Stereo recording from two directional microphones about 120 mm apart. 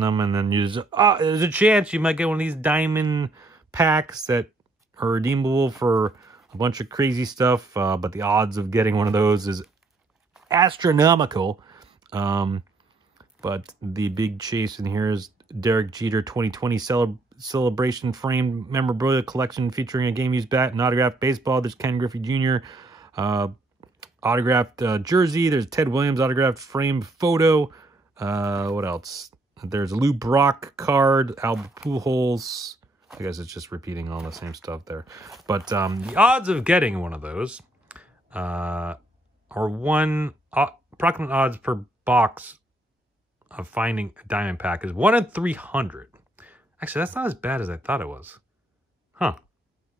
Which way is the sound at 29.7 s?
30° right (ahead or behind).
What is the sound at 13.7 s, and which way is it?
Speech, 30° right (ahead or behind).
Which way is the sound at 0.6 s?
45° right (ahead or behind).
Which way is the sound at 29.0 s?
Centre (ahead or behind).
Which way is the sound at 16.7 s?
30° right (ahead or behind).